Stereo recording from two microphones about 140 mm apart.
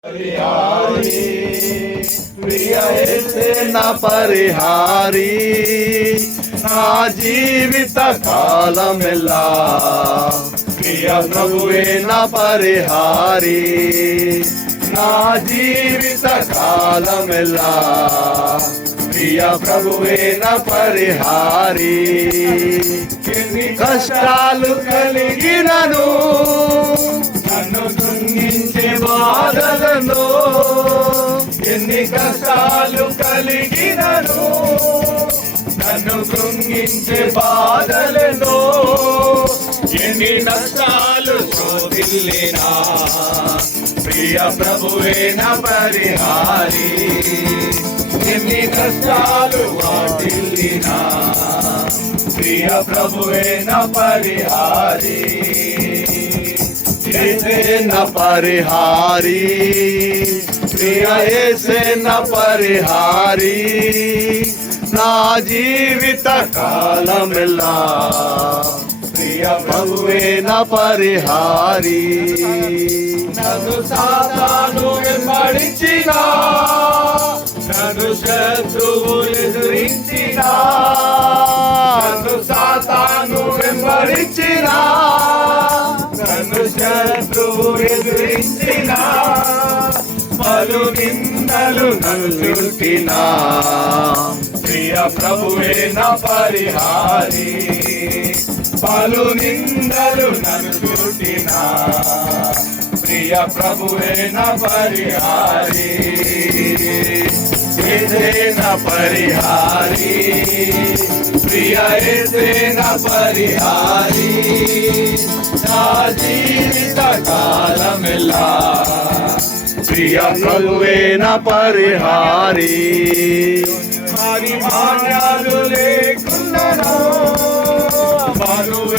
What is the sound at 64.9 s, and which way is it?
Music, centre (ahead or behind).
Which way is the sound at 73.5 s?
10° right (ahead or behind).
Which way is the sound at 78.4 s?
5° right (ahead or behind).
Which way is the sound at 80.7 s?
Centre (ahead or behind).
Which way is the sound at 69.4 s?
15° right (ahead or behind).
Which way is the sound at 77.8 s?
25° right (ahead or behind).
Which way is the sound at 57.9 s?
10° right (ahead or behind).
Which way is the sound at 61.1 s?
Centre (ahead or behind).